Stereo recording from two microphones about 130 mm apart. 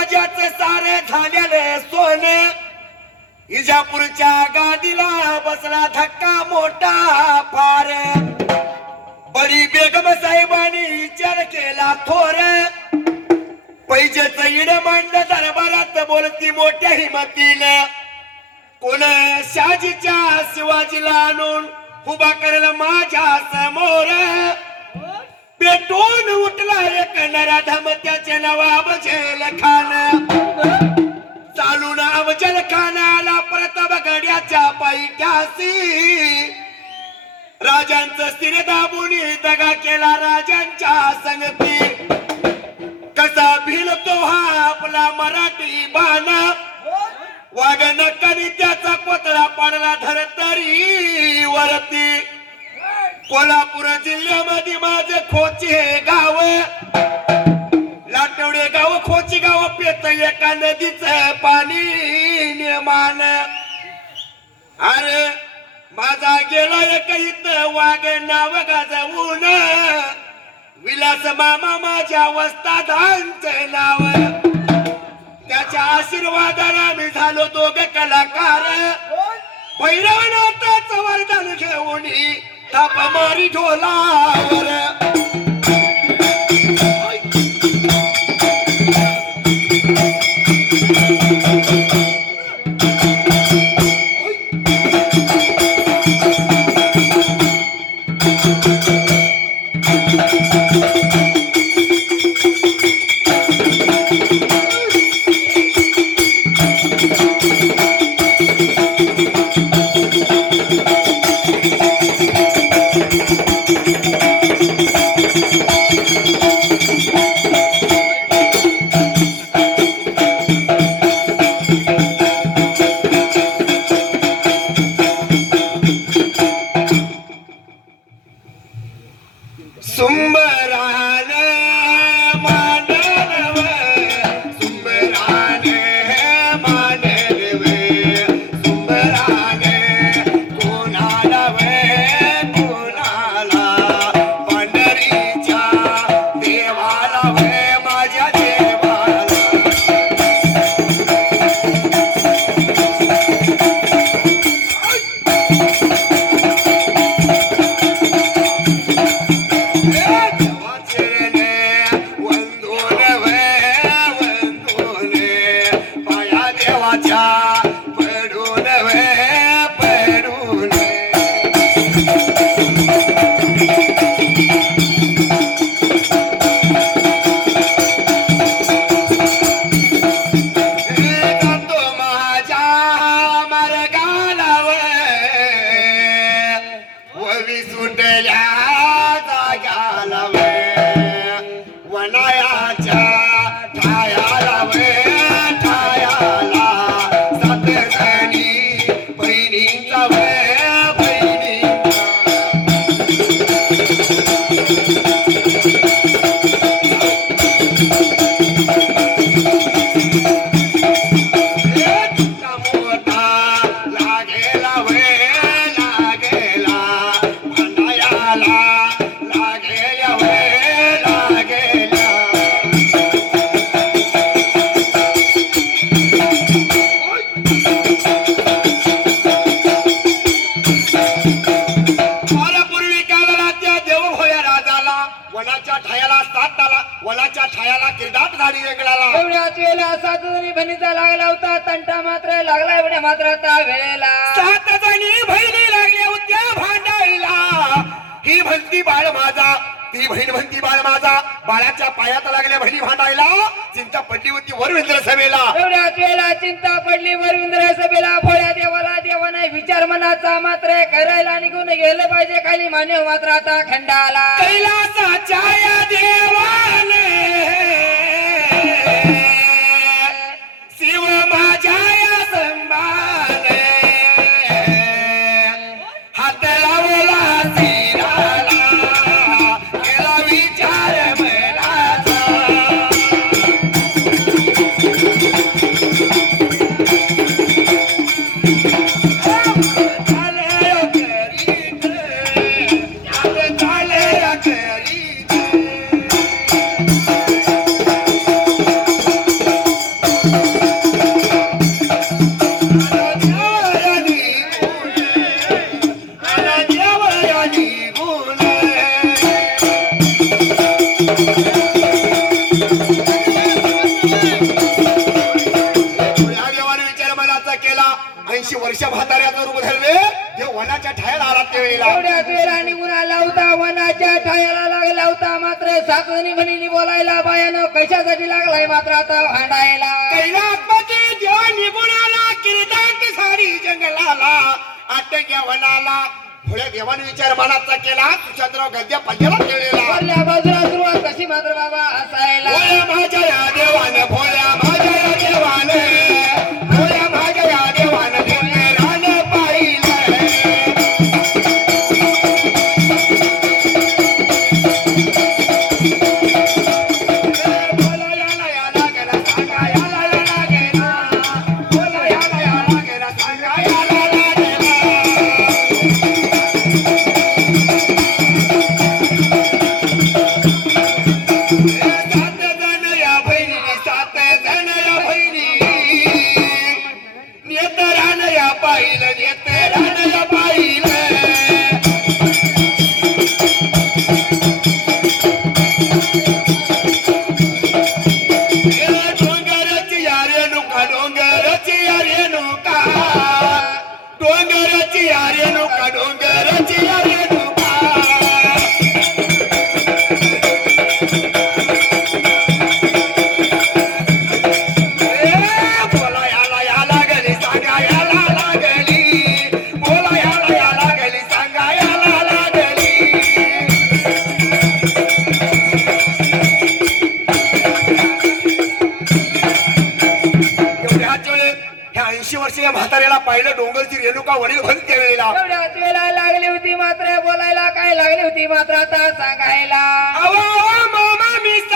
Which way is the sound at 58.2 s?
50° right (ahead or behind).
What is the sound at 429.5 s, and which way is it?
Music, 15° right (ahead or behind).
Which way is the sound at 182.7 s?
30° right (ahead or behind).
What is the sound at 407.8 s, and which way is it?
Music, 15° right (ahead or behind).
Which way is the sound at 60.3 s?
45° right (ahead or behind).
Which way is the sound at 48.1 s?
55° right (ahead or behind).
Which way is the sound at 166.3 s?
15° right (ahead or behind).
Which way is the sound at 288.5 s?
25° right (ahead or behind).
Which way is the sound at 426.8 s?
15° right (ahead or behind).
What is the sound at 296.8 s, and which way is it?
Music, 30° right (ahead or behind).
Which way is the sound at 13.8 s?
20° right (ahead or behind).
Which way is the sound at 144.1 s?
5° right (ahead or behind).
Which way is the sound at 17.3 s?
10° right (ahead or behind).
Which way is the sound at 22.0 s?
65° right (ahead or behind).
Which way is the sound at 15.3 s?
25° right (ahead or behind).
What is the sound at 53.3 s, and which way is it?
A man's voice, 50° right (ahead or behind).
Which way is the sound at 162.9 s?
20° right (ahead or behind).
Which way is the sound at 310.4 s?
25° right (ahead or behind).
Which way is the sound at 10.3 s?
55° left (ahead or behind).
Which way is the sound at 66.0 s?
45° right (ahead or behind).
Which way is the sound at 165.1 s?
15° right (ahead or behind).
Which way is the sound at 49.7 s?
50° right (ahead or behind).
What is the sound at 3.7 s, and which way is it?
Music, 25° right (ahead or behind).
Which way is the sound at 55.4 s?
50° right (ahead or behind).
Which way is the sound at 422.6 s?
20° right (ahead or behind).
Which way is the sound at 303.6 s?
20° right (ahead or behind).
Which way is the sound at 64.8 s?
50° right (ahead or behind).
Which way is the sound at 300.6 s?
20° right (ahead or behind).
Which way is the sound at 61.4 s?
45° right (ahead or behind).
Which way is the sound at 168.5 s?
15° right (ahead or behind).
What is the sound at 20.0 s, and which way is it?
A man's voice, 60° right (ahead or behind).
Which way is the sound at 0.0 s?
25° right (ahead or behind).